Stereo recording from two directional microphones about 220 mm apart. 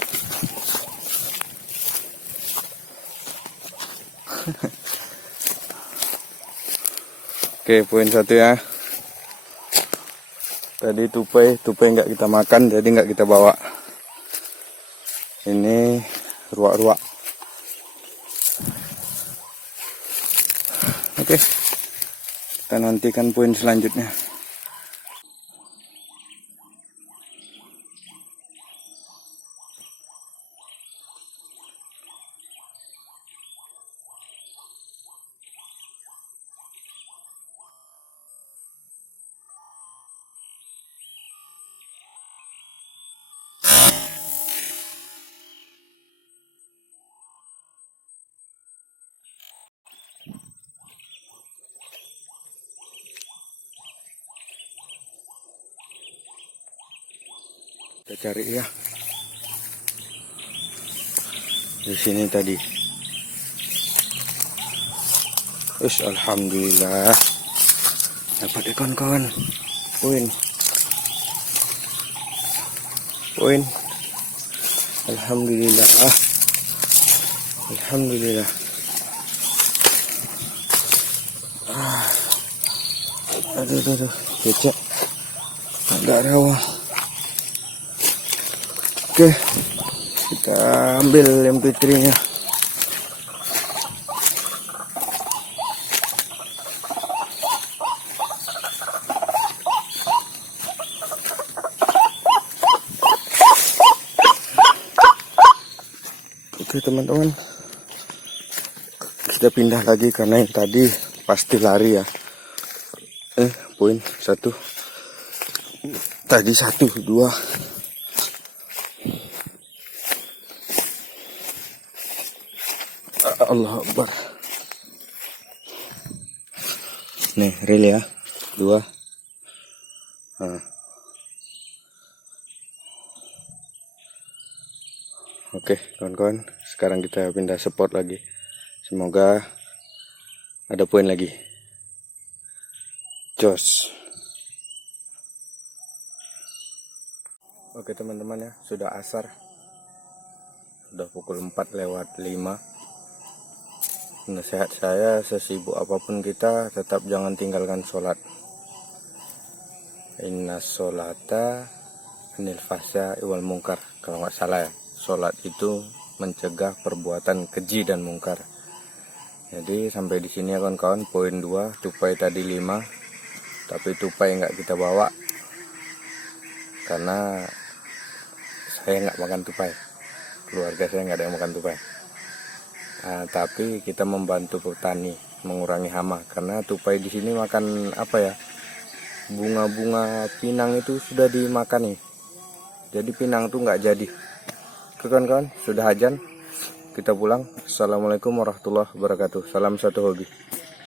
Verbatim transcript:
Oke, poin satu ya. Tadi tupai, tupai nggak kita makan, jadi nggak kita bawa. Ini ruak-ruak. Oke, kita nantikan poin selanjutnya. Kita cari ya. Di sini tadi. Ush, alhamdulillah. Dapat ya kawan-kawan. Poin. Poin. Alhamdulillah. Alhamdulillah. Ah. Aduh, aduh, aduh. Kecok. Agak rawa. Oke, kita ambil M P tiga nya. Oke teman-teman, kita pindah lagi karena yang tadi pasti lari ya. Eh, poin satu. Tadi satu, dua. Allah Akbar. Nih, reel ya. Dua. Nah. Oke, kawan-kawan. Sekarang kita pindah spot lagi. Semoga ada poin lagi. Jos. Oke teman-teman ya, sudah asar. Sudah pukul empat lewat lima. Nasihat saya, sesibuk apapun kita, tetap jangan tinggalkan sholat. Inna sholata anil fahsya wal mungkar. Kalau nggak salah ya, sholat itu mencegah perbuatan keji dan mungkar. Jadi sampai di sini ya kawan-kawan, poin dua, tupai tadi lima, tapi tupai nggak kita bawa karena saya nggak makan tupai, keluarga saya nggak ada yang makan tupai. Nah, tapi kita membantu petani mengurangi hama karena tupai di sini makan apa ya, bunga-bunga pinang itu sudah dimakan nih, jadi pinang tuh nggak jadi. Kawan-kawan, sudah azan, kita pulang. Assalamualaikum warahmatullahi wabarakatuh. Salam satu hobi.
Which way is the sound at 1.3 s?
30° left (ahead or behind).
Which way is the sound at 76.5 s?
35° left (ahead or behind).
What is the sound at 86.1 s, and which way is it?
Speech, 30° right (ahead or behind).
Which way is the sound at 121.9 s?
35° left (ahead or behind).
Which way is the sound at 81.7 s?
15° right (ahead or behind).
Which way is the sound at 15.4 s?
15° right (ahead or behind).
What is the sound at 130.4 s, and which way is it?
Speech, 10° right (ahead or behind).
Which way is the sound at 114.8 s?
15° right (ahead or behind).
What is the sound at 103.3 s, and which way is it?
Dog, 5° left (ahead or behind).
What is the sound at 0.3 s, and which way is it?
Dog, 20° left (ahead or behind).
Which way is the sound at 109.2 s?
10° right (ahead or behind).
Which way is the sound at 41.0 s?
45° left (ahead or behind).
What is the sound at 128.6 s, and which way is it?
Speech, 25° right (ahead or behind).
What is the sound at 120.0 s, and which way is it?
Walk, 40° left (ahead or behind).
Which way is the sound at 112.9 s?
10° right (ahead or behind).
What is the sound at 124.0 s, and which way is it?
Speech, 25° right (ahead or behind).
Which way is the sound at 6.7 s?
40° left (ahead or behind).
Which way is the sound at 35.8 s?
45° left (ahead or behind).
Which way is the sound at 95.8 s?
40° left (ahead or behind).